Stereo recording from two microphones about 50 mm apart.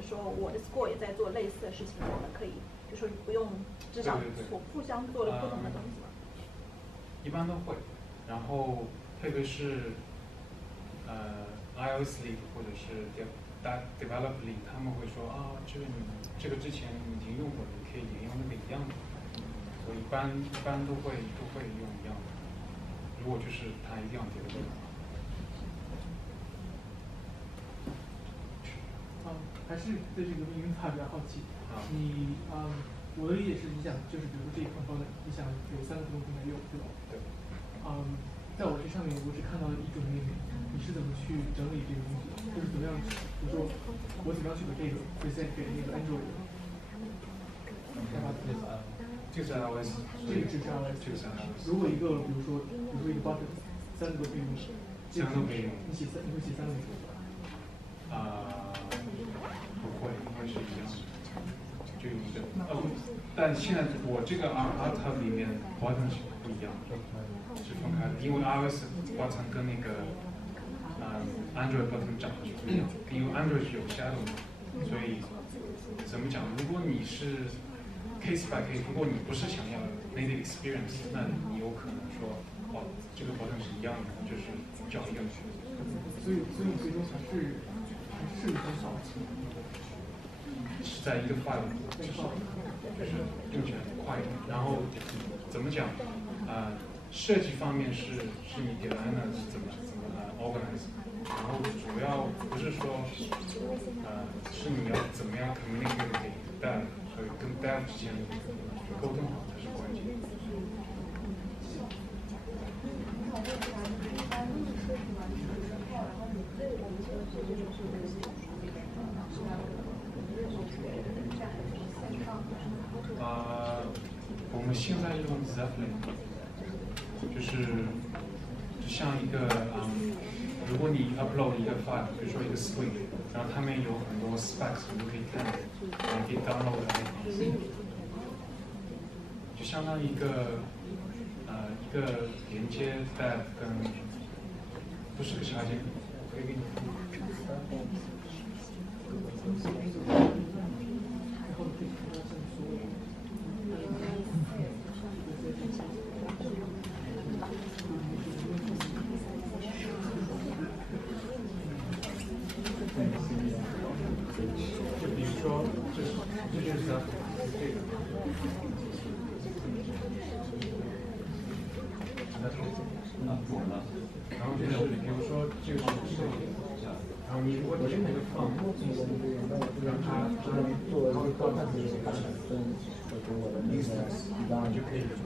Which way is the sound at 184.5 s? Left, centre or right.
Centre.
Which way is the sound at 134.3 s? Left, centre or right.
Centre.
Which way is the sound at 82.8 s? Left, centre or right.
Centre.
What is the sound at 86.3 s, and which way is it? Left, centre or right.
Speech, centre.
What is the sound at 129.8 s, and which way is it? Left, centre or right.
Speech, centre.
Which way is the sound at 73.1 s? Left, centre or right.
Centre.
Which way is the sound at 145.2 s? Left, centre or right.
Centre.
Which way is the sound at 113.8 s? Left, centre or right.
Centre.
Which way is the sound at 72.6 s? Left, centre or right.
Centre.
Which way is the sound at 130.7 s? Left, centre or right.
Centre.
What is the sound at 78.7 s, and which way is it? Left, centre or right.
Speech, centre.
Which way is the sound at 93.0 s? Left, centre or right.
Centre.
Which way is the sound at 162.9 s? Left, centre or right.
Centre.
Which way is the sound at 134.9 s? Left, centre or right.
Centre.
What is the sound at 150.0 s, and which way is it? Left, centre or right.
A man's voice, centre.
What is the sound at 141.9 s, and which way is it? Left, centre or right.
A man's voice, centre.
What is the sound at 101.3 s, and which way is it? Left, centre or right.
Speech, centre.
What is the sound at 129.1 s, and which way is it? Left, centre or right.
A man's voice, centre.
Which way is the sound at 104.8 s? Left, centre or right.
Centre.